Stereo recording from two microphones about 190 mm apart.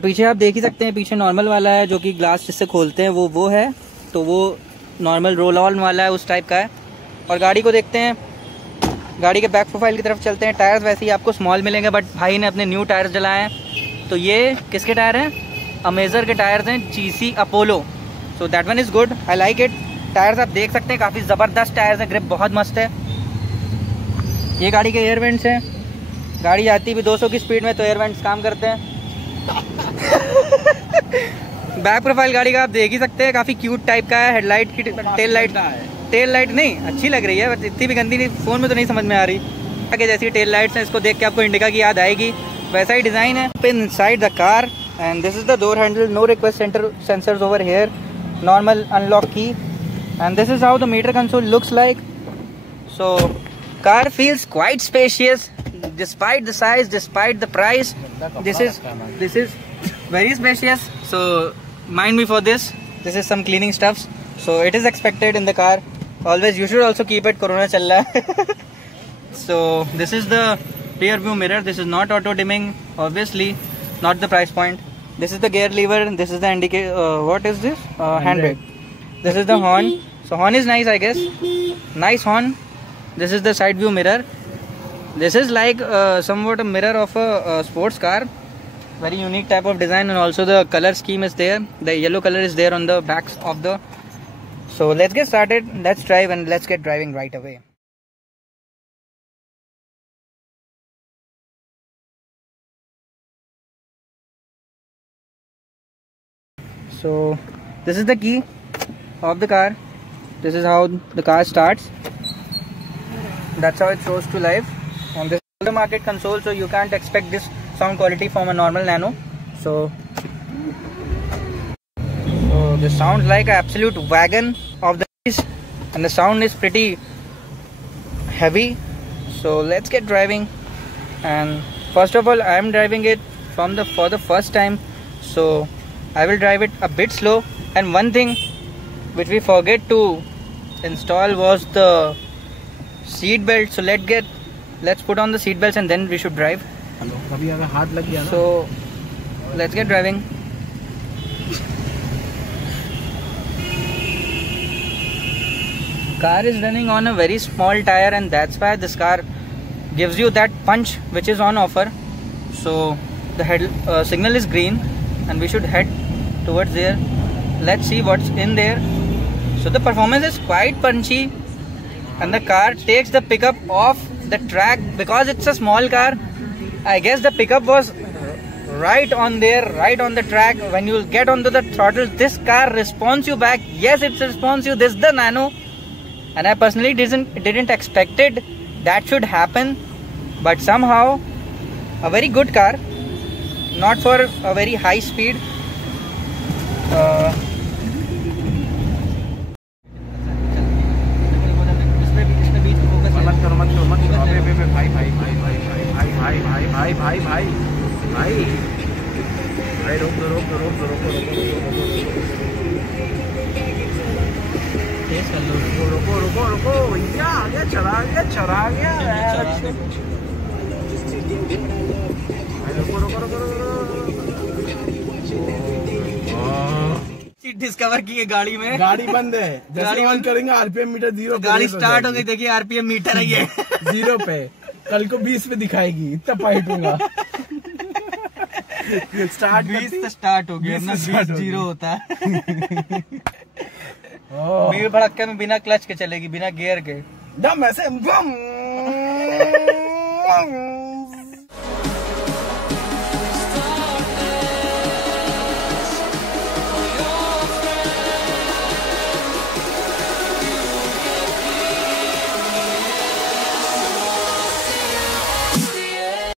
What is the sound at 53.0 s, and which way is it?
Speech, centre (ahead or behind).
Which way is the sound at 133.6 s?
5° right (ahead or behind).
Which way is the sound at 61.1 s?
Centre (ahead or behind).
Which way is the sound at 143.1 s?
Centre (ahead or behind).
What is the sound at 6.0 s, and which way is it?
Speech, centre (ahead or behind).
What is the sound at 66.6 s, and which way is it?
Speech, 15° left (ahead or behind).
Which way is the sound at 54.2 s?
10° left (ahead or behind).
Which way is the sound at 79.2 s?
10° left (ahead or behind).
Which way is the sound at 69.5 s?
Centre (ahead or behind).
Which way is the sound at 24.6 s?
10° right (ahead or behind).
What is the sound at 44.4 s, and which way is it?
Speech, centre (ahead or behind).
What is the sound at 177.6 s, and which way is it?
Speech, 10° left (ahead or behind).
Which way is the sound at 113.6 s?
10° right (ahead or behind).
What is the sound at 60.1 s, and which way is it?
Speech, 10° right (ahead or behind).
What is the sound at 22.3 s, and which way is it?
Speech, centre (ahead or behind).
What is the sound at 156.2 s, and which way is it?
Speech, 15° right (ahead or behind).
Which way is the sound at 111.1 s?
15° right (ahead or behind).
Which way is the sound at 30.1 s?
5° left (ahead or behind).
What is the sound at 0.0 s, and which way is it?
Speech, 10° right (ahead or behind).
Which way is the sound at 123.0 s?
5° left (ahead or behind).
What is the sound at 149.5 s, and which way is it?
Speech, centre (ahead or behind).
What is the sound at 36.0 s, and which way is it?
Speech, centre (ahead or behind).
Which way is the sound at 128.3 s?
10° left (ahead or behind).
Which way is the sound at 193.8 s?
Centre (ahead or behind).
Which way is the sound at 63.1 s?
15° left (ahead or behind).